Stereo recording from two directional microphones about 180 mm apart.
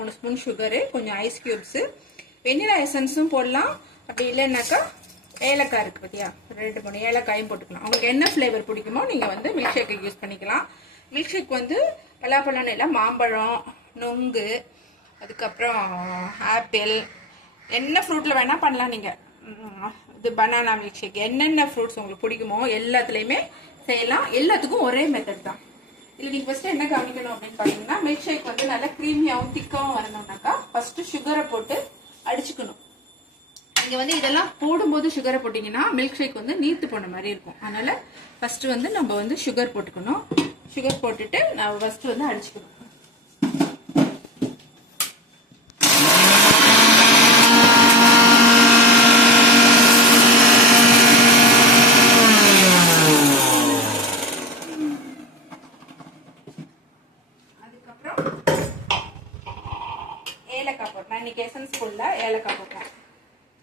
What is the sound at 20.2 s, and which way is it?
A woman's voice, 40° left (ahead or behind).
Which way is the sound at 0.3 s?
60° left (ahead or behind).